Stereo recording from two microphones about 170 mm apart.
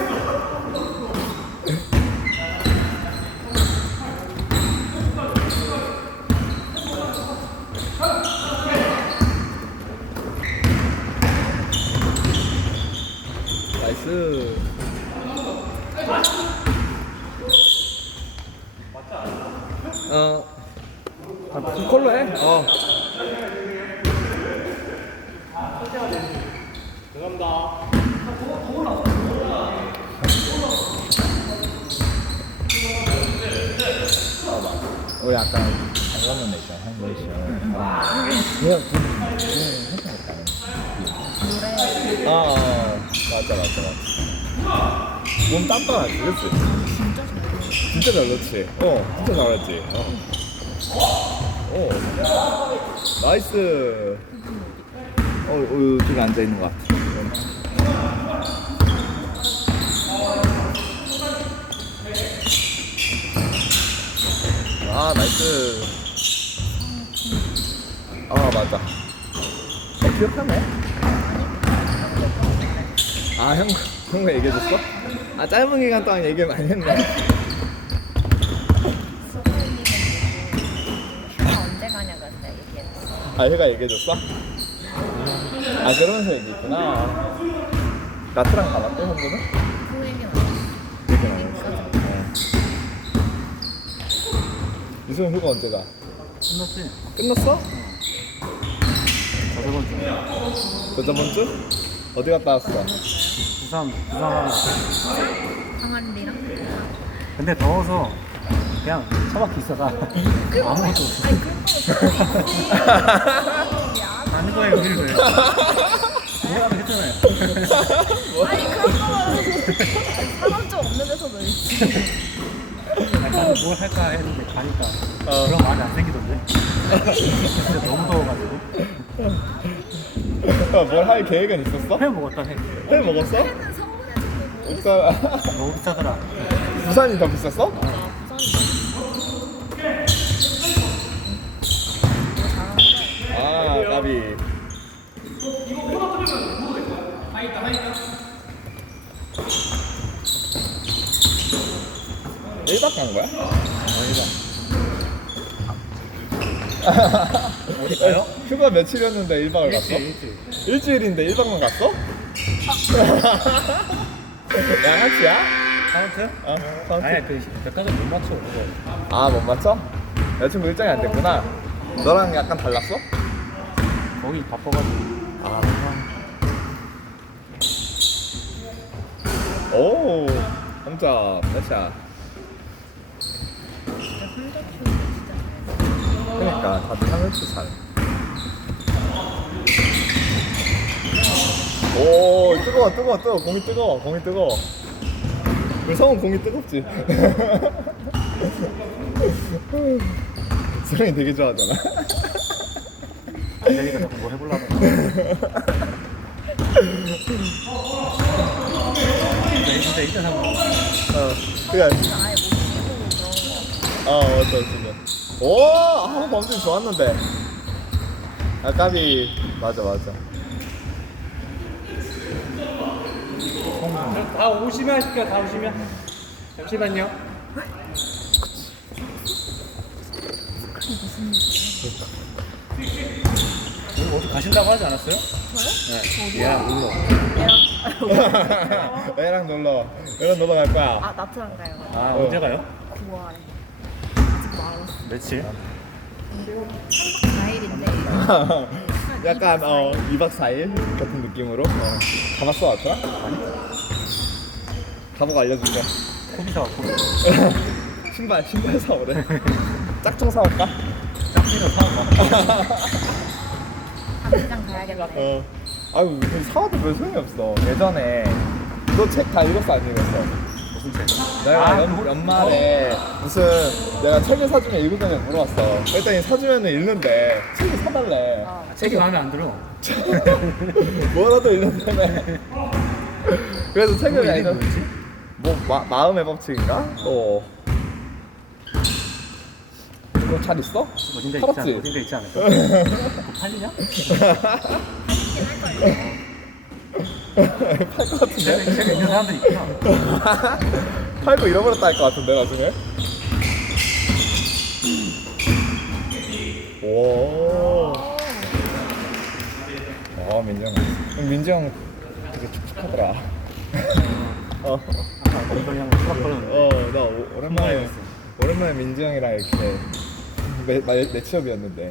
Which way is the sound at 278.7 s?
70° right (ahead or behind).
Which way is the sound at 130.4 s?
45° left (ahead or behind).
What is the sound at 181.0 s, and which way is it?
Speech, 60° left (ahead or behind).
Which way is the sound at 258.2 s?
65° left (ahead or behind).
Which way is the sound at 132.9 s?
55° left (ahead or behind).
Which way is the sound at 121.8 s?
65° right (ahead or behind).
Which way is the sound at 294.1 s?
55° left (ahead or behind).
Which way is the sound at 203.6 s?
45° left (ahead or behind).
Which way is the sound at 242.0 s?
60° right (ahead or behind).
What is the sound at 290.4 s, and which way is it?
Speech, 30° left (ahead or behind).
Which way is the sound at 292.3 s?
45° left (ahead or behind).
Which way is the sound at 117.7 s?
35° right (ahead or behind).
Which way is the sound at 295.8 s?
55° left (ahead or behind).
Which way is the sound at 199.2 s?
45° left (ahead or behind).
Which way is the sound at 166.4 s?
45° right (ahead or behind).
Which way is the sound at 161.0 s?
40° right (ahead or behind).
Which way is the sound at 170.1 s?
10° right (ahead or behind).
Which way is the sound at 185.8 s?
10° left (ahead or behind).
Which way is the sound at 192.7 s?
20° right (ahead or behind).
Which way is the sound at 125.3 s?
10° left (ahead or behind).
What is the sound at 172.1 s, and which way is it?
Speech, 20° left (ahead or behind).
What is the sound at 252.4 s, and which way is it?
Speech, 40° left (ahead or behind).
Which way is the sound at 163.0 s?
50° right (ahead or behind).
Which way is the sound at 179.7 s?
45° left (ahead or behind).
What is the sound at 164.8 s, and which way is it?
Speech, 45° right (ahead or behind).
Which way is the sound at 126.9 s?
75° left (ahead or behind).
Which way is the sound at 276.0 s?
55° right (ahead or behind).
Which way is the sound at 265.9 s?
45° right (ahead or behind).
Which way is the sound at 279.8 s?
45° right (ahead or behind).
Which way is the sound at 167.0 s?
65° right (ahead or behind).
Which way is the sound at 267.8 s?
10° right (ahead or behind).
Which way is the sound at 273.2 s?
20° right (ahead or behind).